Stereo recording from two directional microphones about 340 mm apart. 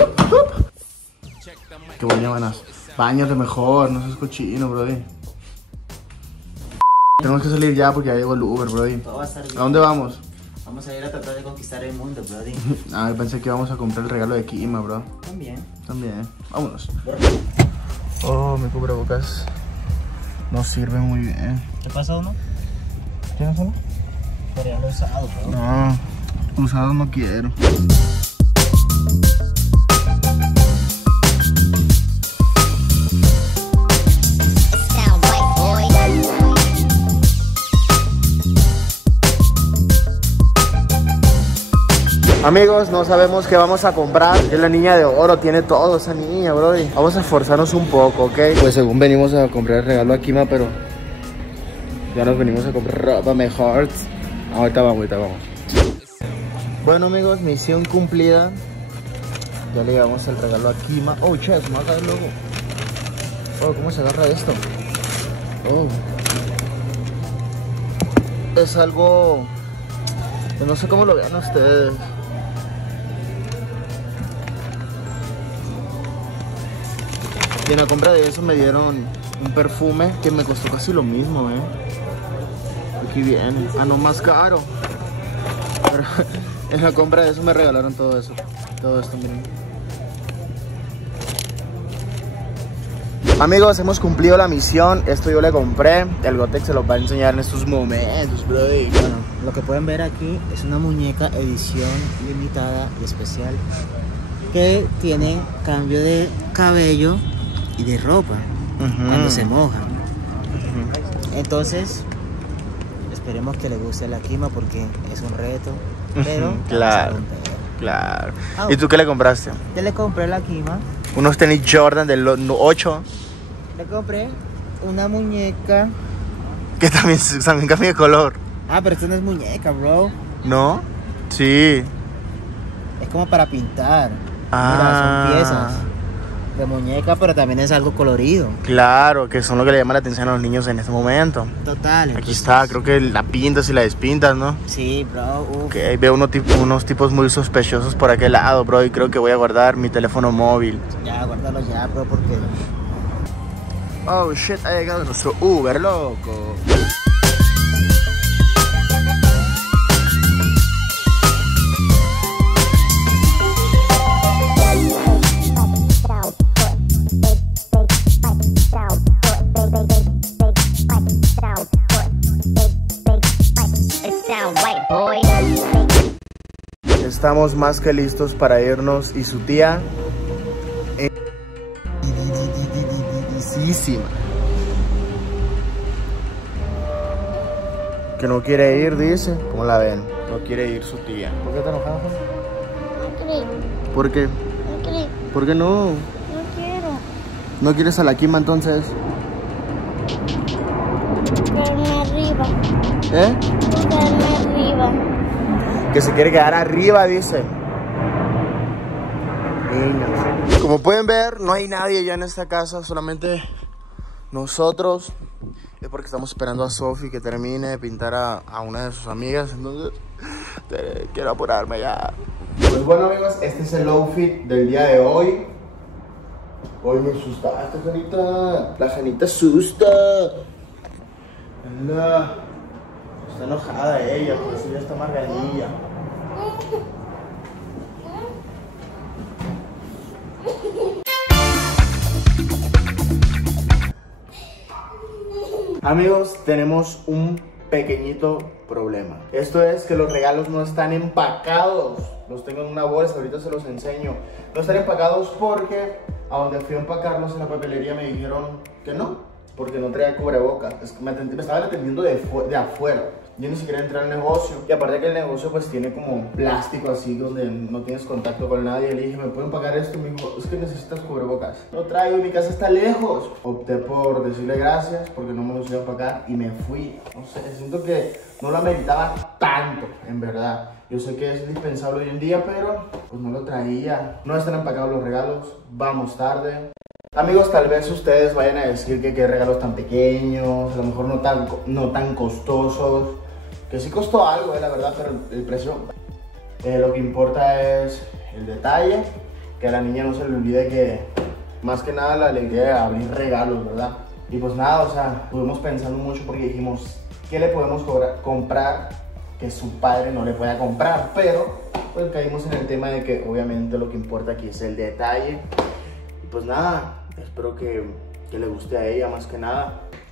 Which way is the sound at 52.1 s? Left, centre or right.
Centre.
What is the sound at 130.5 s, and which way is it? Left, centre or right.
Speech, centre.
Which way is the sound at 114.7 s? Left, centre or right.
Centre.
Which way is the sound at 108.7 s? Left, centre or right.
Centre.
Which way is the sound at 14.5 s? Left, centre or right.
Centre.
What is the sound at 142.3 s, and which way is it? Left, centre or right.
Speech, centre.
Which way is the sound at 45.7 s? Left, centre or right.
Centre.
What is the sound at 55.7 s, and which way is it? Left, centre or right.
Vehicle, centre.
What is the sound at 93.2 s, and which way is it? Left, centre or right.
Speech, centre.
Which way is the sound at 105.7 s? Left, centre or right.
Centre.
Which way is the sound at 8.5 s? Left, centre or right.
Centre.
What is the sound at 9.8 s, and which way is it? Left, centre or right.
Speech, centre.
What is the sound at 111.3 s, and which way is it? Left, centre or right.
Speech, centre.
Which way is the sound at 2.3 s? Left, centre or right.
Centre.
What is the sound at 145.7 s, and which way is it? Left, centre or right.
Speech, centre.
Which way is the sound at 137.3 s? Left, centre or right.
Right.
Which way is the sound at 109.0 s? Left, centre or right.
Right.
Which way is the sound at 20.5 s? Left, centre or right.
Centre.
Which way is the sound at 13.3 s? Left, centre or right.
Centre.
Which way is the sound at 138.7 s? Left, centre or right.
Centre.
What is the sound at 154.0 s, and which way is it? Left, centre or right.
Speech, centre.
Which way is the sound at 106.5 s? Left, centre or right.
Right.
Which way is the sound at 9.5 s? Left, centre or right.
Centre.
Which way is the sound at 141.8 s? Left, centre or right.
Right.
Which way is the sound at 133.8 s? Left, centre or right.
Centre.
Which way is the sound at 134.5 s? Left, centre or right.
Centre.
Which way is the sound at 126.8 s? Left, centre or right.
Centre.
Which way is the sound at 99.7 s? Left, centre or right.
Centre.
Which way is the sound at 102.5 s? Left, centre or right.
Centre.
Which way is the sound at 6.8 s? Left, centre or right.
Centre.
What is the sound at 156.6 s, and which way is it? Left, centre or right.
Music, centre.